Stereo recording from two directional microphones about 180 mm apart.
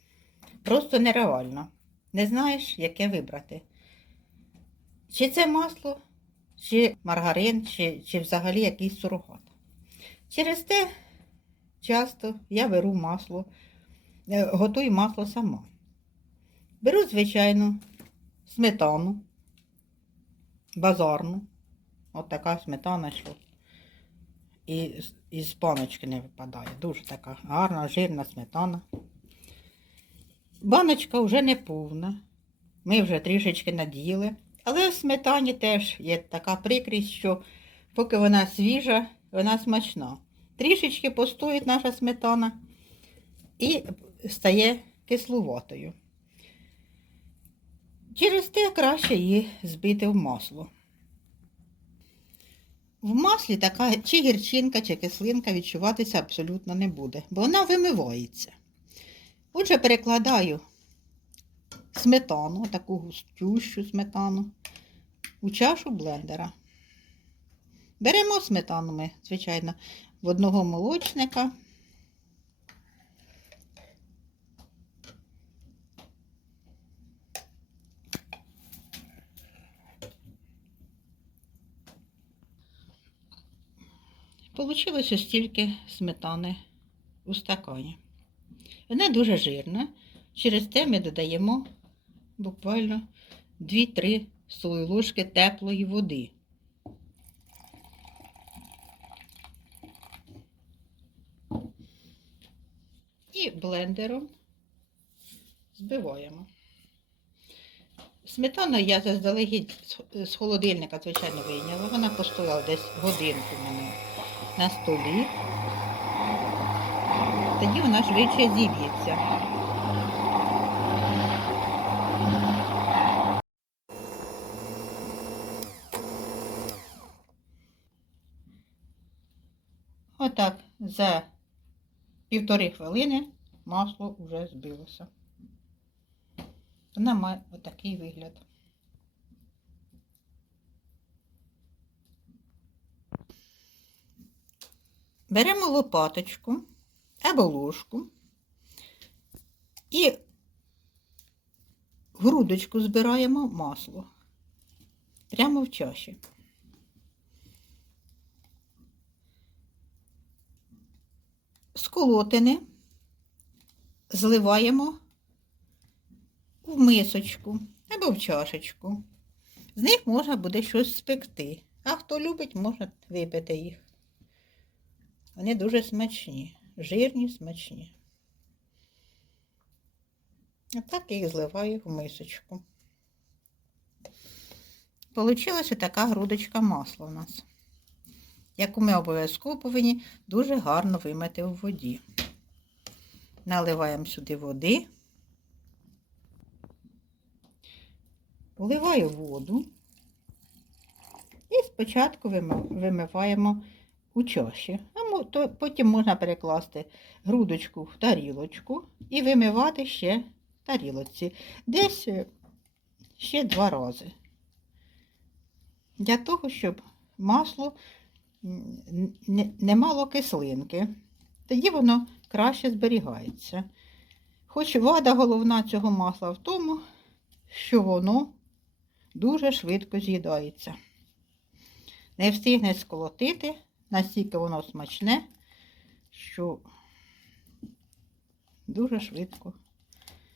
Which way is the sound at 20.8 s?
45° right (ahead or behind).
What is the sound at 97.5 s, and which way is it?
Water, 30° right (ahead or behind).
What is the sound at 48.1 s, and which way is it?
Speech, 50° right (ahead or behind).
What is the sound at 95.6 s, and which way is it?
Speech, 35° right (ahead or behind).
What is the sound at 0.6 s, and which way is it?
Speech, 40° right (ahead or behind).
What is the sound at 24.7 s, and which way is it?
Speech, 40° right (ahead or behind).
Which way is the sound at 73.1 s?
45° right (ahead or behind).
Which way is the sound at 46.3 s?
50° right (ahead or behind).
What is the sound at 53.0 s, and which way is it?
Speech, 45° right (ahead or behind).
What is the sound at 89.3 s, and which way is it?
Speech, 50° right (ahead or behind).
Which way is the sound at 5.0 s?
45° right (ahead or behind).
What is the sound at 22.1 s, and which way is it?
Speech, 45° right (ahead or behind).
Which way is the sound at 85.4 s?
50° right (ahead or behind).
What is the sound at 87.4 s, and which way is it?
Speech, 45° right (ahead or behind).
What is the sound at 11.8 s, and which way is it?
A woman's voice, 40° right (ahead or behind).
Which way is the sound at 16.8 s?
45° right (ahead or behind).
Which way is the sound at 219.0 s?
35° right (ahead or behind).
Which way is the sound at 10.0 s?
40° right (ahead or behind).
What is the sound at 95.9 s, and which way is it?
Speech, 55° right (ahead or behind).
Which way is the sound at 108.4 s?
40° right (ahead or behind).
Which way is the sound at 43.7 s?
55° right (ahead or behind).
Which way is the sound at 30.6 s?
45° right (ahead or behind).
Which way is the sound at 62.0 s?
50° right (ahead or behind).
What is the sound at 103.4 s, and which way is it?
Speech, 55° right (ahead or behind).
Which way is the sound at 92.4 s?
50° right (ahead or behind).